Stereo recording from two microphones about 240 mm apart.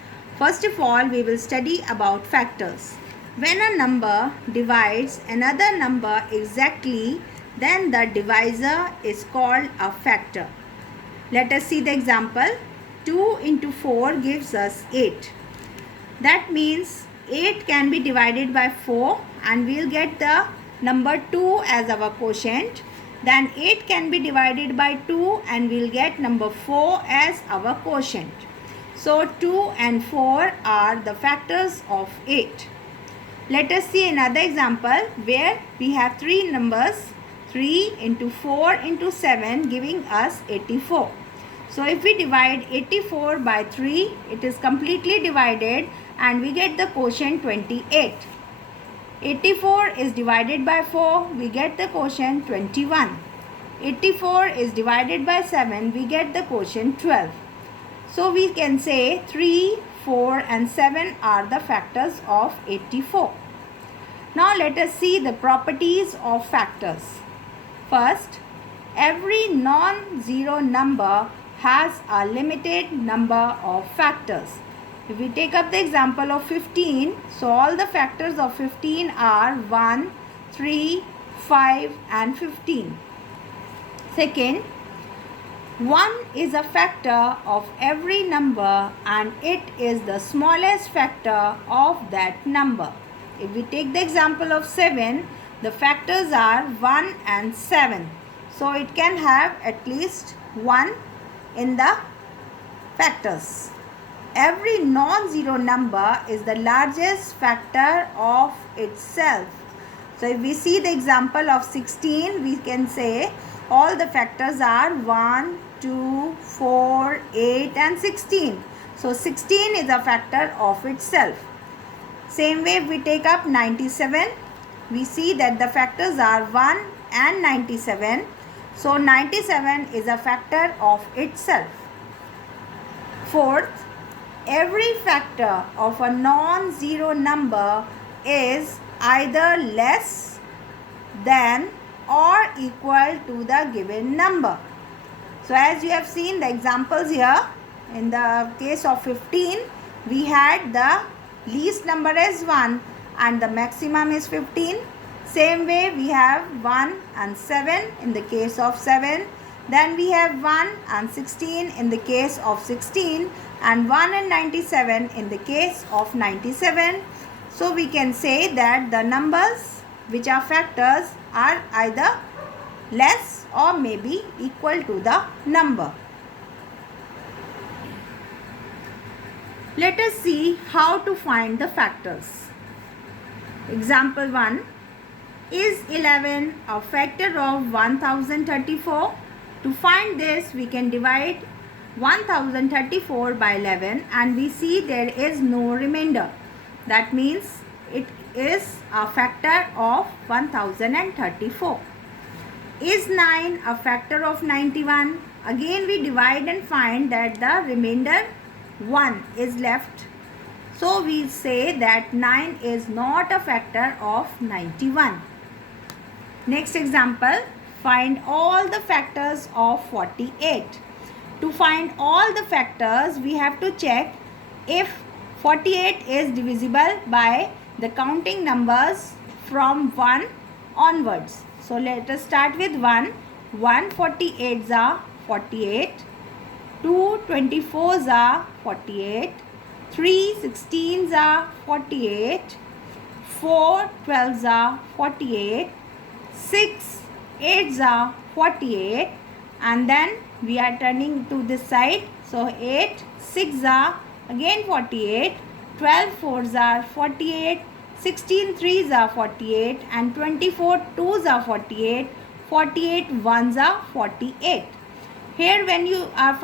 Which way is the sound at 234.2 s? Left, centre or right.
Right.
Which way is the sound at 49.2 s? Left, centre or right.
Centre.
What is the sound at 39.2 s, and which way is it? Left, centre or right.
A woman's voice, centre.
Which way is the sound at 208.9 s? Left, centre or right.
Centre.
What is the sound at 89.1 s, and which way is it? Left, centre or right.
A woman's voice, centre.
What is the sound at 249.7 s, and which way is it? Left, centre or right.
A woman's voice, centre.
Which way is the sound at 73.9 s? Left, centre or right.
Centre.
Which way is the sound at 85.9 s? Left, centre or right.
Centre.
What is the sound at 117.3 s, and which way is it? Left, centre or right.
A woman's voice, centre.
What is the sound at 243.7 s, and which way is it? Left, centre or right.
A woman's voice, centre.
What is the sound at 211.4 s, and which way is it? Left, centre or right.
A woman's voice, centre.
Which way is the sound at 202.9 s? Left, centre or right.
Centre.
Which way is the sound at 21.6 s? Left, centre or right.
Centre.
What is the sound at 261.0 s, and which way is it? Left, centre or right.
A woman's voice, centre.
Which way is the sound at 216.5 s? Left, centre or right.
Centre.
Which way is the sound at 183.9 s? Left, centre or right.
Centre.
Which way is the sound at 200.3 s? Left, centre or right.
Centre.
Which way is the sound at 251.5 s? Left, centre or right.
Centre.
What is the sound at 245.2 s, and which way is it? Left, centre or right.
A woman's voice, right.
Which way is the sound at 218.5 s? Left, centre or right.
Centre.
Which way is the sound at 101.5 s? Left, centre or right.
Centre.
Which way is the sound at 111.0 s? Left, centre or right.
Centre.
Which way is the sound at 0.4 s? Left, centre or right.
Centre.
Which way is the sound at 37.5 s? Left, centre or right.
Centre.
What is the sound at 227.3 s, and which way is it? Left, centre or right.
A woman's voice, centre.